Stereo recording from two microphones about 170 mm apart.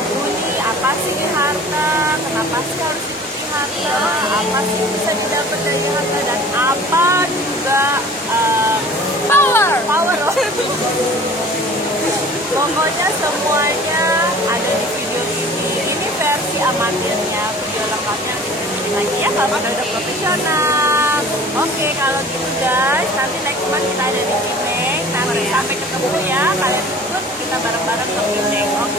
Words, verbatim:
Uni, apa sih harta? Kenapa sih harus ikuti harta? Apa sih bisa didapat dari harta? Dan apa juga uh, power? Power loh. Pokoknya semuanya ada di video ini. Ini versi amatirnya, video lengkapnya lagi ya kalau udah udah profesional. Oke, kalau gitu guys, nanti next month kita ada di Pineng. Nanti sampai ketemu ya, kalian ikut kita bareng-bareng ke Pineng. Oke.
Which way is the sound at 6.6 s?
15° right (ahead or behind).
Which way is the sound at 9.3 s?
15° left (ahead or behind).